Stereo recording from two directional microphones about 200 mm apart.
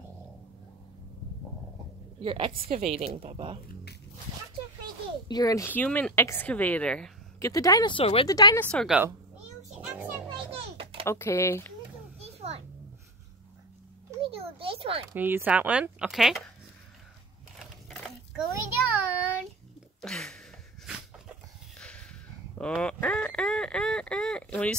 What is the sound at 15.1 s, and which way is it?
Speech, 10° right (ahead or behind).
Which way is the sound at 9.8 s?
10° right (ahead or behind).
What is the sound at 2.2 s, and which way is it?
A woman's voice, 25° right (ahead or behind).